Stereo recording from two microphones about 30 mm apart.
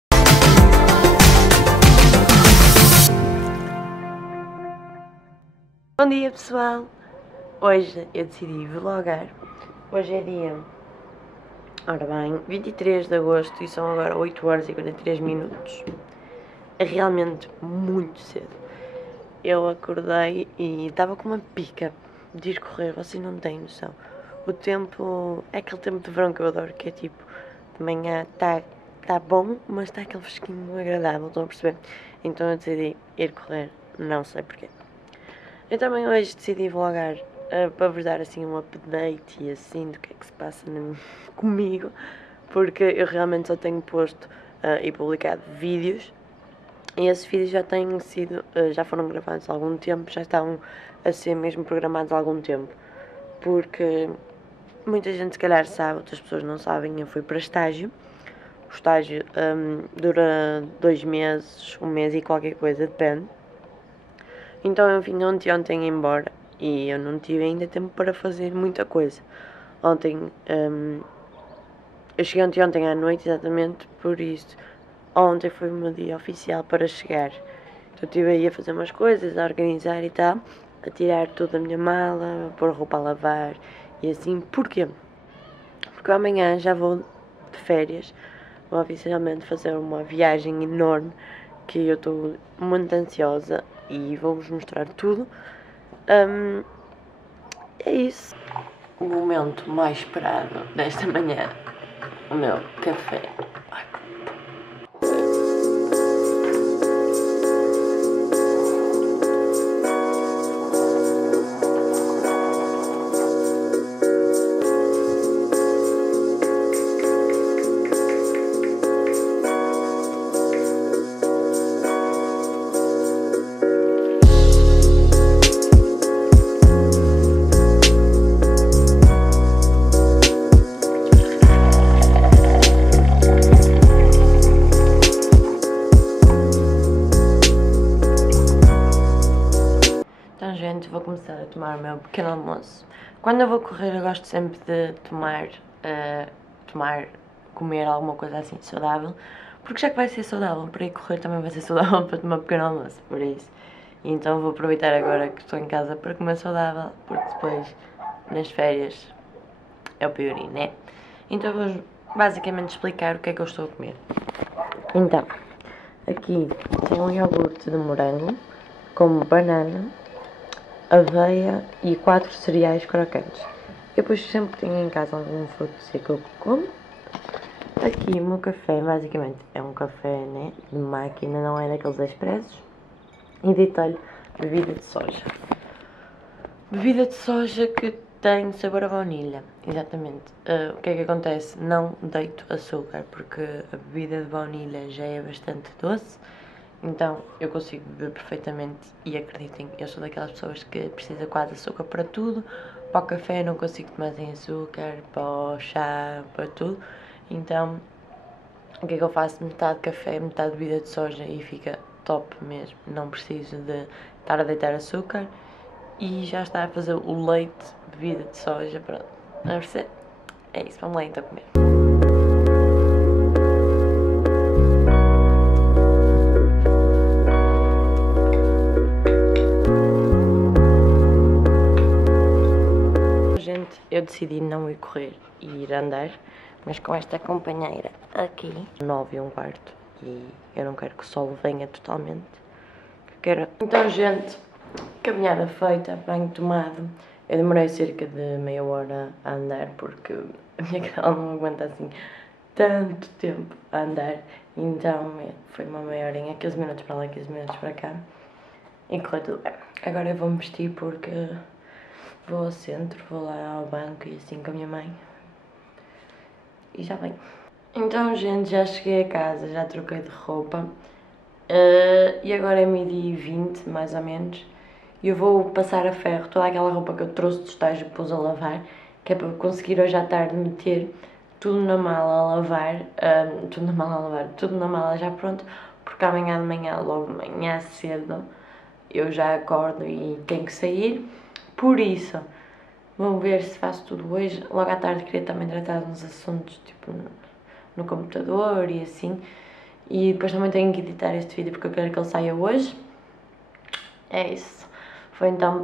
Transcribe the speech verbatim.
Bom dia pessoal, hoje eu decidi vlogar, hoje é dia, ora bem, vinte e três de agosto e são agora oito horas e quarenta e três minutos, é realmente muito cedo. Eu acordei e estava com uma pica de ir correr, vocês não têm noção. O tempo, é aquele tempo de verão que eu adoro, que é tipo, de manhã está tá bom, mas está aquele fresquinho agradável, estão a perceber? Então eu decidi ir correr, não sei porquê. Eu também hoje decidi vlogar uh, para vos dar assim um update e assim do que é que se passa na, comigo, porque eu realmente só tenho posto uh, e publicado vídeos e esses vídeos já têm sido, uh, já foram gravados há algum tempo, já estavam a ser mesmo programados há algum tempo, porque muita gente se calhar sabe, outras pessoas não sabem, eu fui para estágio, o estágio um, dura dois meses, um mês e qualquer coisa, depende. Então eu vim ontem, ontem embora e eu não tive ainda tempo para fazer muita coisa. Ontem, um, eu cheguei ontem, ontem à noite exatamente por isso. Ontem foi o meu dia oficial para chegar. Então eu estive aí a fazer umas coisas, a organizar e tal, a tirar tudo da minha mala, a pôr a roupa a lavar e assim. Porquê? Porque amanhã já vou de férias, vou oficialmente fazer uma viagem enorme que eu estou muito ansiosa. E vou-vos mostrar tudo. Um, é isso. O momento mais esperado desta manhã. O meu café. Ai. Vou começar a tomar o meu pequeno almoço. Quando eu vou correr eu gosto sempre de tomar, uh, tomar, comer alguma coisa assim saudável, porque já que vai ser saudável para ir correr também vai ser saudável para tomar um pequeno almoço, por isso. E então vou aproveitar agora que estou em casa para comer saudável, porque depois nas férias É o Piorim, né? Então vou basicamente explicar o que é que eu estou a comer. Então, aqui tem um iogurte de morango, com banana, aveia e quatro cereais crocantes. Eu depois sempre tenho em casa algum fruto seco que eu como. Aqui o meu café, basicamente, é um café, né, de máquina, não é daqueles expressos. E detalhe, bebida de soja. Bebida de soja que tem sabor a baunilha, exatamente. Uh, o que é que acontece? Não deito açúcar, porque a bebida de baunilha já é bastante doce. Então eu consigo beber perfeitamente e acreditem, eu sou daquelas pessoas que precisa quase de açúcar para tudo. Para o café eu não consigo tomar sem açúcar, para o chá, para tudo. Então o que é que eu faço? Metade café, metade bebida de soja e fica top mesmo. Não preciso de estar a deitar açúcar. E já está a fazer o leite, bebida de soja, pronto. Não é perceber? É isso, vamos lá então comer. Gente, eu decidi não ir correr e ir andar, mas com esta companheira aqui, nove e um quarto, e eu não quero que o sol venha totalmente. Quero... Então, gente, caminhada feita, banho tomado. Eu demorei cerca de meia hora a andar porque a minha cadela não aguenta assim tanto tempo a andar. Então foi uma meia horinha, quinze minutos para lá, quinze minutos para cá. E correu tudo bem. Agora eu vou me vestir porque vou ao centro, vou lá ao banco e assim com a minha mãe. E já venho. Então, gente, já cheguei a casa, já troquei de roupa. Uh, e agora é meio-dia e vinte, mais ou menos. E eu vou passar a ferro toda aquela roupa que eu trouxe do estágio e pus a lavar, que é para conseguir hoje à tarde meter tudo na mala a lavar, um, tudo na mala a lavar, tudo na mala já pronto, porque amanhã de manhã, logo de manhã cedo, eu já acordo e tenho que sair. Por isso, vou ver se faço tudo hoje. Logo à tarde queria também tratar uns assuntos, tipo, no, no computador e assim. E depois também tenho que editar este vídeo porque eu quero que ele saia hoje. É isso. Foi então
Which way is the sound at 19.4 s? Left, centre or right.
Centre.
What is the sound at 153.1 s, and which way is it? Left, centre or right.
A woman's voice, centre.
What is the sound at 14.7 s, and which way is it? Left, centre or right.
Speech, centre.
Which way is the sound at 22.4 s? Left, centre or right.
Centre.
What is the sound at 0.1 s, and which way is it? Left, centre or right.
Music, centre.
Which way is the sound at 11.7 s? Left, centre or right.
Right.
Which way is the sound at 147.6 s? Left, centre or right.
Centre.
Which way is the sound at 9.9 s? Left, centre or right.
Right.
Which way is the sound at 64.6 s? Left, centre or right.
Centre.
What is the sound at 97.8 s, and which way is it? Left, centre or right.
Speech, centre.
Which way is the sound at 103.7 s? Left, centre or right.
Centre.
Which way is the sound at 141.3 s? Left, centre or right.
Centre.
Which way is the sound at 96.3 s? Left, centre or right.
Centre.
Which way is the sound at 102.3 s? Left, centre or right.
Left.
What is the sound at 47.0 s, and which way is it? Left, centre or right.
Speech, centre.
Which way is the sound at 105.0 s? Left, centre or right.
Centre.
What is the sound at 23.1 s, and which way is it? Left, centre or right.
Speech, centre.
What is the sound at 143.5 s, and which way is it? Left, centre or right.
A woman's voice, centre.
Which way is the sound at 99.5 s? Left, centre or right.
Centre.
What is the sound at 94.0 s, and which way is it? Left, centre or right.
Speech, centre.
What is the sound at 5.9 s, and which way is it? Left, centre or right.
Speech, centre.